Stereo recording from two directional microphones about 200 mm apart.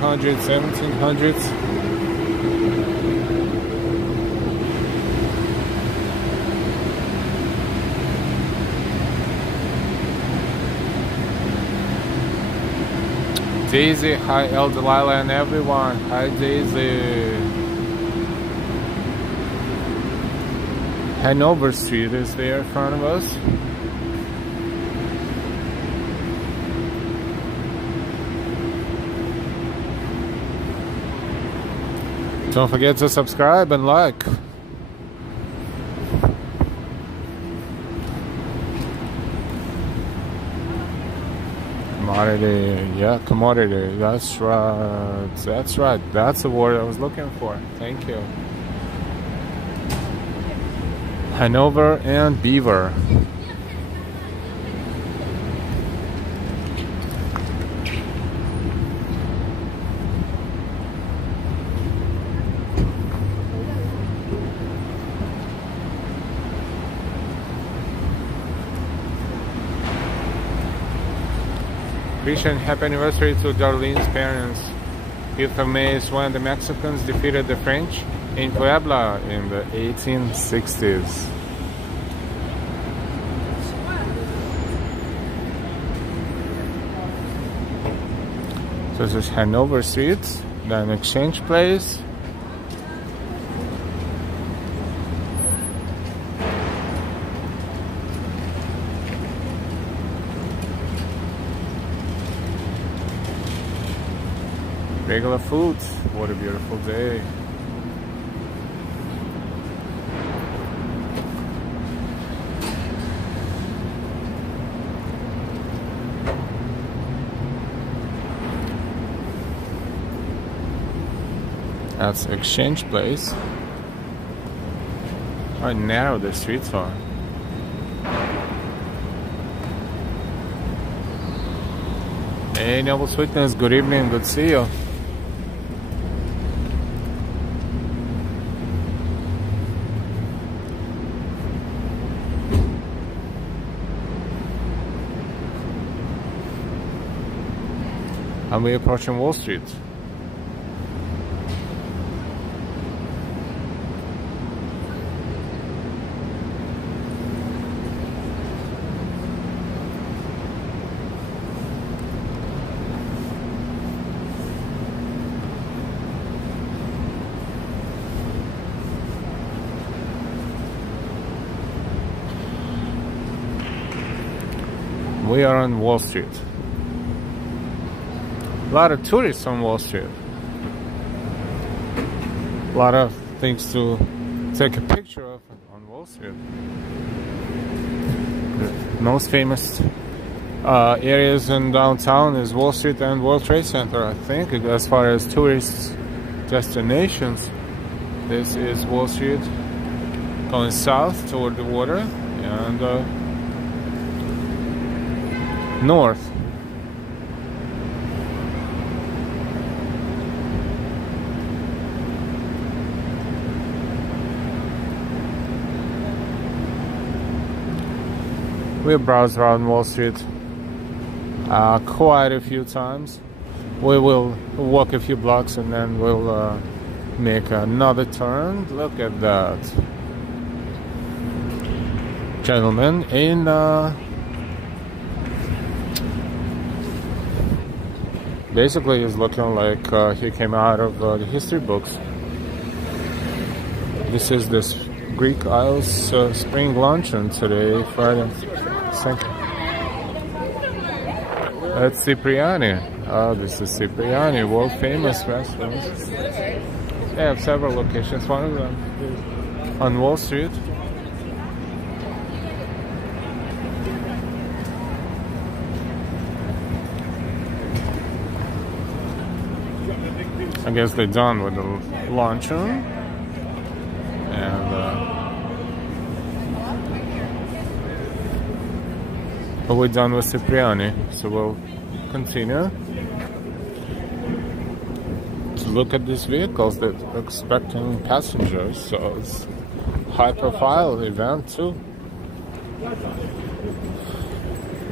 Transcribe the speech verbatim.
hundreds, seventeen hundreds. Daisy, hi El Delilah and everyone. Hi Daisy. Hanover Street is there in front of us. Don't forget to subscribe and like. Commodity, yeah, commodity, that's right, that's right, that's the word I was looking for, thank you. Hanover and Beaver. Wish and happy anniversary to Darlene's parents. fifth of May is when the Mexicans defeated the French in Puebla in the eighteen sixties. So this is Hanover Street, then Exchange Place. Regular Foods, what a beautiful day. That's Exchange Place. How narrow the streets are. Hey Noble Sweetness, good evening, good to see you. And we're approaching Wall Street. We are on Wall Street. A lot of tourists on Wall Street. A lot of things to take a picture of on Wall Street. The most famous uh, areas in downtown is Wall Street and World Trade Center, I think. As far as tourist destinations, this is Wall Street going south toward the water and uh, north. We browsed around Wall Street uh, quite a few times. We will walk a few blocks and then we'll uh, make another turn. Look at that. Gentlemen in uh, basically is looking like uh, he came out of uh, the history books. This is this Greek Isles uh, spring luncheon today, Friday. That's Cipriani. Oh, this is Cipriani, world famous restaurant. They have several locations. One of them is on Wall Street. I guess they're done with the luncheon. And uh, but we're done with Cipriani, so we'll continue to look at these vehicles that are expecting passengers. So it's a high profile event too.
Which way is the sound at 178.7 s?
10° right (ahead or behind).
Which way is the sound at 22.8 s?
10° right (ahead or behind).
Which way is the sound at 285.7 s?
30° right (ahead or behind).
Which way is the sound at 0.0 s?
30° right (ahead or behind).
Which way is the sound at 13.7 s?
5° right (ahead or behind).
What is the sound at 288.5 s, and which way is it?
Speech, 35° right (ahead or behind).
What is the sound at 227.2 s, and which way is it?
Speech, 20° right (ahead or behind).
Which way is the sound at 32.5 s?
25° right (ahead or behind).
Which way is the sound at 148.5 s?
15° right (ahead or behind).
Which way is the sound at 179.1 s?
Centre (ahead or behind).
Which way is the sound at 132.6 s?
5° right (ahead or behind).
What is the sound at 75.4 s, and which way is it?
Speech, 5° right (ahead or behind).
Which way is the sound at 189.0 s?
10° right (ahead or behind).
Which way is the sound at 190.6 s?
5° right (ahead or behind).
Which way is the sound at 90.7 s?
15° right (ahead or behind).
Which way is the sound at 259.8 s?
15° right (ahead or behind).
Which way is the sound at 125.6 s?
Centre (ahead or behind).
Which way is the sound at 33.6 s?
30° right (ahead or behind).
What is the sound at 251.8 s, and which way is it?
Speech, 15° right (ahead or behind).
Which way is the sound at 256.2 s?
35° left (ahead or behind).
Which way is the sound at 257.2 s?
5° left (ahead or behind).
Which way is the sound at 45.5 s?
25° right (ahead or behind).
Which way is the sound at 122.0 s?
20° right (ahead or behind).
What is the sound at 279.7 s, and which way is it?
Speech, 15° right (ahead or behind).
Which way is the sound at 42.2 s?
20° right (ahead or behind).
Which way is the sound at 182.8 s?
20° right (ahead or behind).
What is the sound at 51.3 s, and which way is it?
Speech, 10° right (ahead or behind).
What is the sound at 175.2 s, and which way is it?
Speech, 10° right (ahead or behind).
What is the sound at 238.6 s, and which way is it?
Speech, 20° right (ahead or behind).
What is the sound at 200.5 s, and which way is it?
Speech, centre (ahead or behind).